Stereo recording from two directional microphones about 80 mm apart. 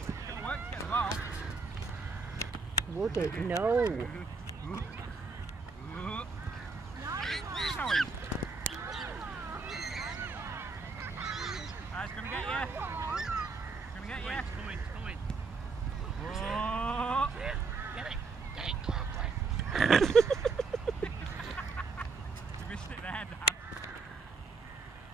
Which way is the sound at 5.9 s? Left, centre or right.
Centre.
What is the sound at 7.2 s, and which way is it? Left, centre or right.
Duck, centre.